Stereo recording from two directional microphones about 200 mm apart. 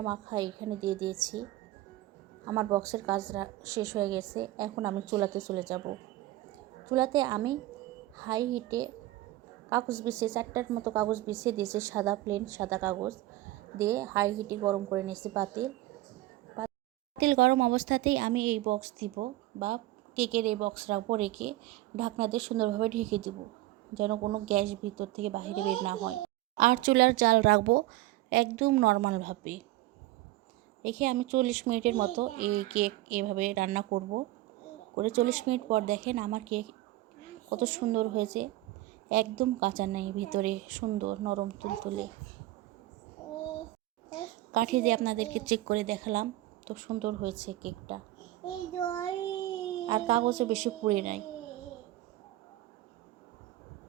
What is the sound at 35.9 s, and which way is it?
A woman's voice, 40° right (ahead or behind).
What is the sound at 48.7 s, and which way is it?
Child singing, 15° left (ahead or behind).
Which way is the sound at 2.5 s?
15° right (ahead or behind).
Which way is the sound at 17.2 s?
45° right (ahead or behind).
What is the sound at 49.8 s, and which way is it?
A woman's voice, 30° right (ahead or behind).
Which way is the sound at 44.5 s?
40° right (ahead or behind).